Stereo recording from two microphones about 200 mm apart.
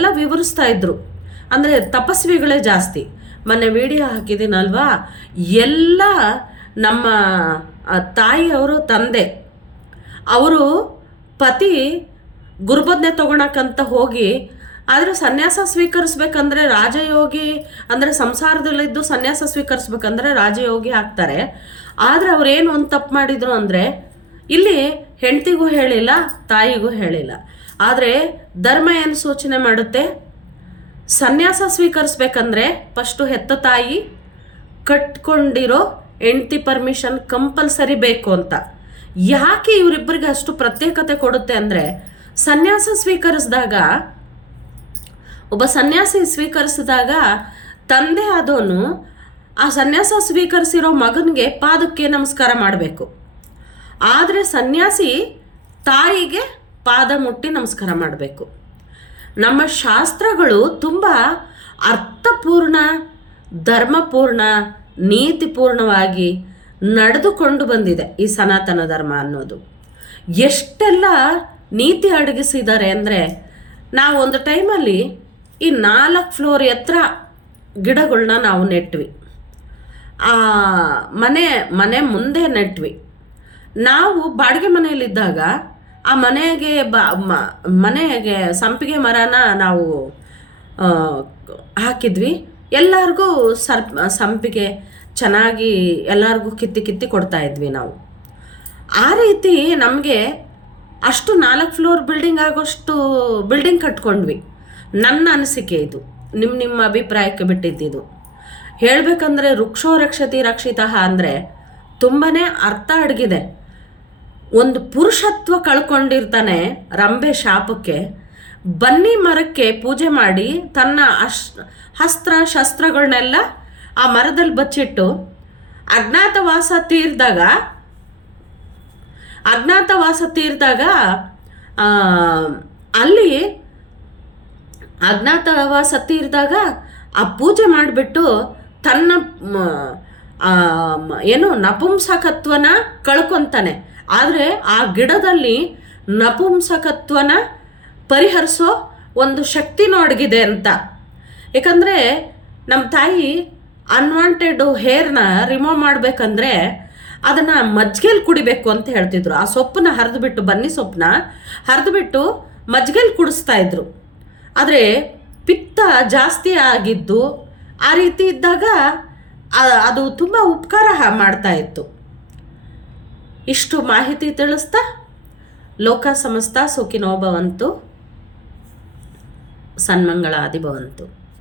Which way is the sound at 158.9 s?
45° right (ahead or behind).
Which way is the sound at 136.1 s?
40° right (ahead or behind).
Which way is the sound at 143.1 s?
5° left (ahead or behind).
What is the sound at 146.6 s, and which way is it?
A woman's voice, 45° right (ahead or behind).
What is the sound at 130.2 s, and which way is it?
A woman's voice, 45° right (ahead or behind).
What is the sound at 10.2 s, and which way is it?
A woman's voice, 45° right (ahead or behind).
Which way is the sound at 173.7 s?
40° right (ahead or behind).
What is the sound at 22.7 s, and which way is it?
A woman's voice, 45° right (ahead or behind).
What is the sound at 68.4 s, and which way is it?
A woman's voice, 45° right (ahead or behind).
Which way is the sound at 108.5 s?
45° right (ahead or behind).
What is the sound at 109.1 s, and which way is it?
A woman's voice, 45° right (ahead or behind).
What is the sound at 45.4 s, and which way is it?
A woman's voice, 45° right (ahead or behind).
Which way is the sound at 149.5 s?
45° right (ahead or behind).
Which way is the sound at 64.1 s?
45° right (ahead or behind).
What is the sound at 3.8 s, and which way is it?
A woman's voice, 45° right (ahead or behind).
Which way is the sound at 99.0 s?
45° right (ahead or behind).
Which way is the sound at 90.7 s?
45° right (ahead or behind).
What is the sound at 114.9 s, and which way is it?
A woman's voice, 45° right (ahead or behind).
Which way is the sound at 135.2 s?
40° right (ahead or behind).